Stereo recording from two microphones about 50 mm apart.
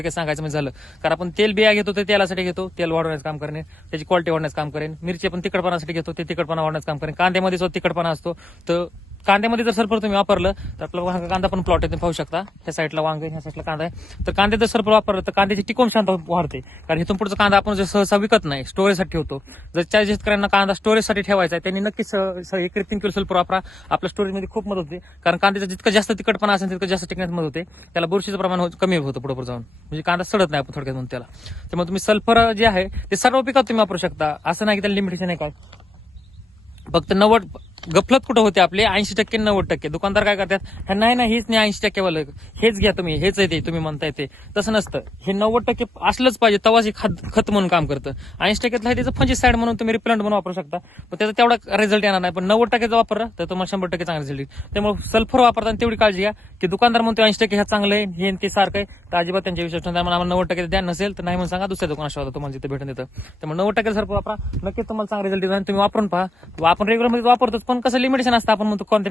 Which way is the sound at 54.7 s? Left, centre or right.
Right.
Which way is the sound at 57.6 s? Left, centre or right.
Right.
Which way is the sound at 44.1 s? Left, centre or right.
Right.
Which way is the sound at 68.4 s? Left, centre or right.
Right.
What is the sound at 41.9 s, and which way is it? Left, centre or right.
Speech, centre.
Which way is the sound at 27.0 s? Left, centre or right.
Right.